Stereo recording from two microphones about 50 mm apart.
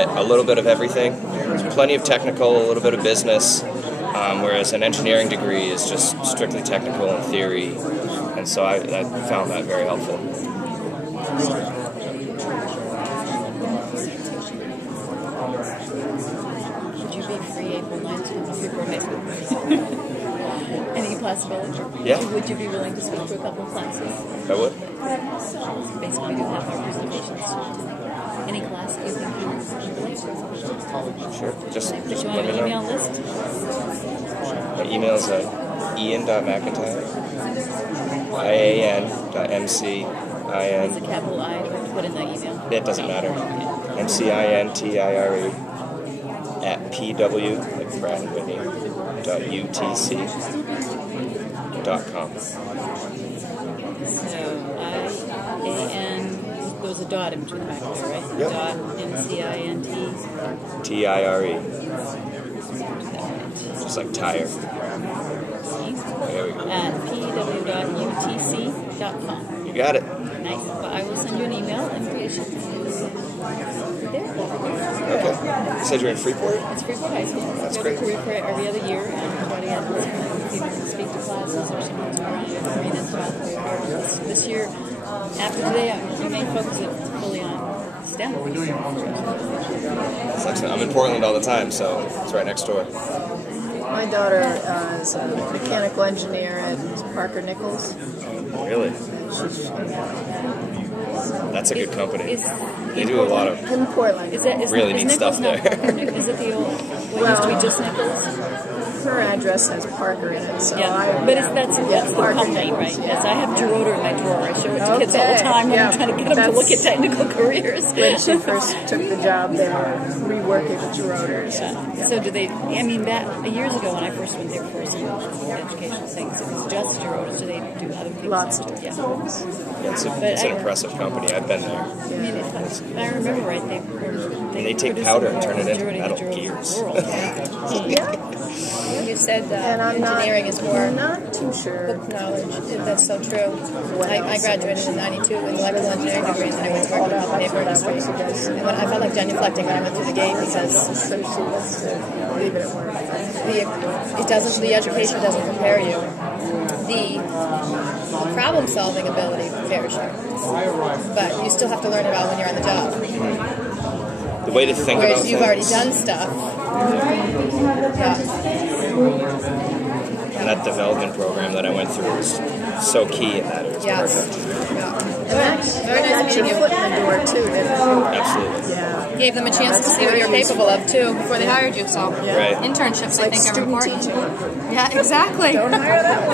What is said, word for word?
A little bit of everything. There's plenty of technical, a little bit of business, um, whereas an engineering degree is just strictly technical and theory, and so I, I found that very helpful. Would you be free April ninth before high school? Any possibility? Yeah. Would you be willing to switch to a couple of classes? I would. Basically, we do have our presentations. Any class you think you would relate to? Sure. Just, just put you on an email list? My email is uh, ian dot mcintyre, I A N dot M C I N. It's a capital I to put in that email? It doesn't matter. M C I N T I R E at P W, like Brad and Whitney, dot U T C dot com. So, I A N, there was a dot in between the back there, right? Yep. Dot M C I N T T I R E. Just like tire. There we go. At P W dot U T C dot com. You got it. Nice. Well, I will send you an email invitation. There. Okay. You said you're in Freeport? It's Freeport High School. That's we have great. A career fair every other year, and try to get people to speak to classes or someone to around this, this year. After today, our main focus is fully on STEM. What are we doing? That's excellent. I'm in Portland all the time, so it's right next door. My daughter uh, is a mechanical engineer at Parker Nichols. Really? That's a good company. Is, they do a lot of in Portland. Is that, is really neat stuff there. Is it the old, what well, used to be just Nichols? Her address has Parker in it, so yeah. I... But it's, that's, that's the company, right? Yeah. Yes, I have Geroder in my drawer. I show it to okay. kids all the time when yeah. I'm trying to get them that's to look at technical careers. When she first took the job, they were reworking the Geroders. Yeah. Yeah. So do they... I mean, that years ago when I first went there for some educational things, it was just Geroders. Do they do other things? Lots of things. Yeah. Yeah, it's, a, it's an I, impressive company. I've been there. Yeah. I mean, if I, if I remember right, they... They, they take powder and turn it into metal gears. Yeah. You said uh, engineering not, is more not too sure. book knowledge. That's so true. I, I graduated in ninety-two with electrical engineering degrees, and I went to work with paper industry. And when I felt like genuflecting when I went through the gate because the, it doesn't. The education doesn't prepare you. The problem-solving ability prepares you, but you still have to learn it all when you're on the job. The way to think Whereas about you've things. already done stuff. Yeah. And that development program that I went through was so key in that. It was yes. perfect. Yeah. And that's very nice meeting you. Foot in the door too, didn't it? Absolutely. Yeah. Gave them a chance to see what you're capable of too before they hired you. So yeah. right. internships, like I think, are important. Teaching. Yeah, exactly. Don't hire that one.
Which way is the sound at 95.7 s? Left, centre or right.
Right.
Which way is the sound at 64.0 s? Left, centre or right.
Centre.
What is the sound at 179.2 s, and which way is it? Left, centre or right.
Speech, left.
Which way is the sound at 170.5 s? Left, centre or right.
Centre.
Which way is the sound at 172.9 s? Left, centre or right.
Centre.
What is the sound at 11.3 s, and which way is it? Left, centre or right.
Speech, right.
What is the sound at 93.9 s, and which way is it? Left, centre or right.
Speech, right.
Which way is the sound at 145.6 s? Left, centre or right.
Left.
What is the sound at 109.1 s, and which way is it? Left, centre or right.
A woman's voice, right.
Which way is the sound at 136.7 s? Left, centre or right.
Centre.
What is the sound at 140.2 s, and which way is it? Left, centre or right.
Speech, left.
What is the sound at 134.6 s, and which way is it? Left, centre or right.
Speech, centre.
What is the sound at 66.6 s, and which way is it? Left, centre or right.
Speech, right.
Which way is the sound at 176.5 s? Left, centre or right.
Right.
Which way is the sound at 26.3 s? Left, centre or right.
Right.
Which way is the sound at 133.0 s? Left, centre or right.
Right.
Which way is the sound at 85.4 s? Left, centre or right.
Right.